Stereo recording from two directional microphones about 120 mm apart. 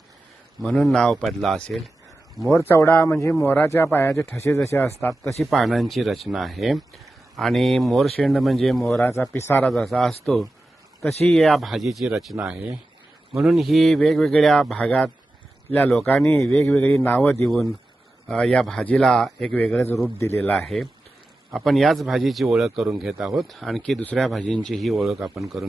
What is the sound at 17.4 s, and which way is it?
Speech, centre (ahead or behind).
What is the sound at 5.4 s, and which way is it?
Speech, centre (ahead or behind).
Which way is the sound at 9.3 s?
20° left (ahead or behind).